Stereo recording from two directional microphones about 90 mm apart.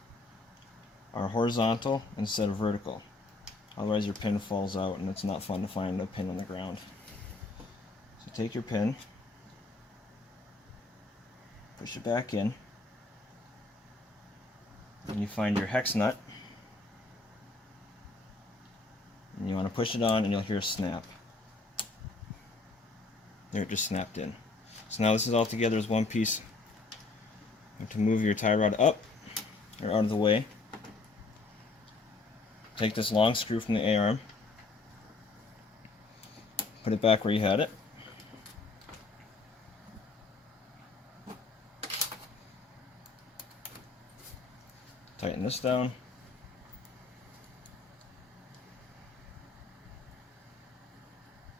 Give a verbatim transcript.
are horizontal instead of vertical. Otherwise your pin falls out and it's not fun to find a pin on the ground. So take your pin, push it back in, and you find your hex nut, and you want to push it on and you'll hear a snap. There, it just snapped in. So now this is all together as one piece. You have to move your tie rod up or out of the way. Take this long screw from the A-arm, put it back where you had it, tighten this down,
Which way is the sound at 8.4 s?
50° left (ahead or behind).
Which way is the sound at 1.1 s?
70° left (ahead or behind).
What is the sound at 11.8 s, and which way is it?
Speech, 50° left (ahead or behind).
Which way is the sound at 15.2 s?
10° left (ahead or behind).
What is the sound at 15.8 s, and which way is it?
Speech, 25° left (ahead or behind).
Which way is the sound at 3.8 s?
65° left (ahead or behind).